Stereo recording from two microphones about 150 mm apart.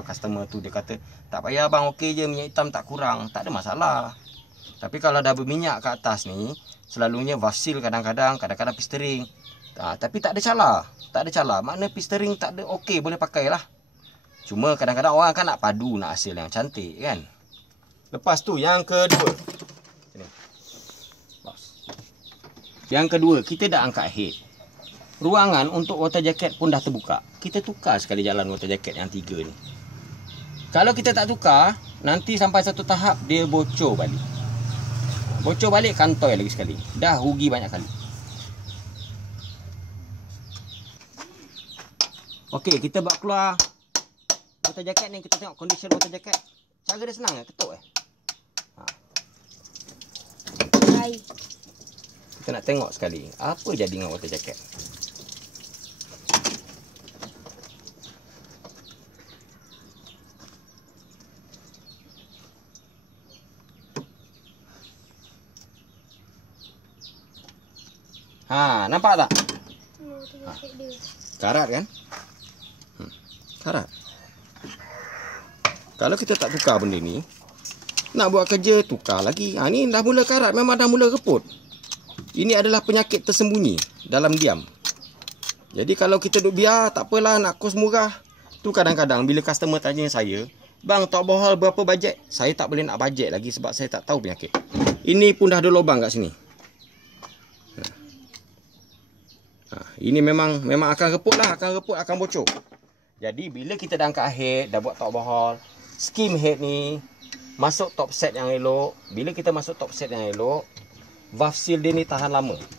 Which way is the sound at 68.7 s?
50° right (ahead or behind).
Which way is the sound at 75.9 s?
30° right (ahead or behind).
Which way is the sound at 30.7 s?
40° right (ahead or behind).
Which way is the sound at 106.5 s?
25° right (ahead or behind).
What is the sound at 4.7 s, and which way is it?
Speech, 30° left (ahead or behind).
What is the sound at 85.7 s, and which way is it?
Speech, 35° right (ahead or behind).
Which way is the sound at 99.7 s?
35° right (ahead or behind).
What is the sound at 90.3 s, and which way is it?
A man's voice, 20° right (ahead or behind).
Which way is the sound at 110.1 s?
35° right (ahead or behind).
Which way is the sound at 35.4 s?
40° right (ahead or behind).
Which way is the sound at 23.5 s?
35° right (ahead or behind).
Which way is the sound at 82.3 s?
35° right (ahead or behind).